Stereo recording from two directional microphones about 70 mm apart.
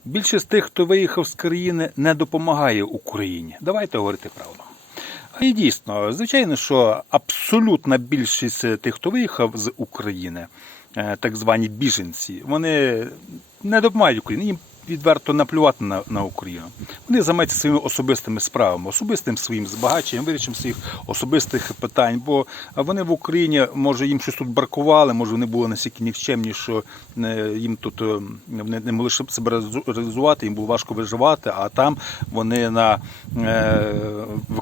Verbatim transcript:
Більшість тих, хто виїхав з країни, не допомагає Україні. Давайте говорити правду. І дійсно, звичайно, що абсолютна більшість тих, хто виїхав з України, так звані біженці, вони не допомагають Україні, їм відверто наплювати на, на Україну. Вони займаються своїми особистими справами, особистим своїм збагаченням, вирішенням своїх особистих питань, бо вони в Україні, може, їм щось тут бракували, може, вони були настільки нікчемні, що їм тут вони не могли себе реалізувати, їм було важко виживати, а там вони на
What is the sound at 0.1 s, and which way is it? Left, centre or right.
Speech, right.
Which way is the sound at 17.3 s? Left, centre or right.
Right.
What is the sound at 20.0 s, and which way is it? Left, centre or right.
Speech, centre.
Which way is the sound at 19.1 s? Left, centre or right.
Right.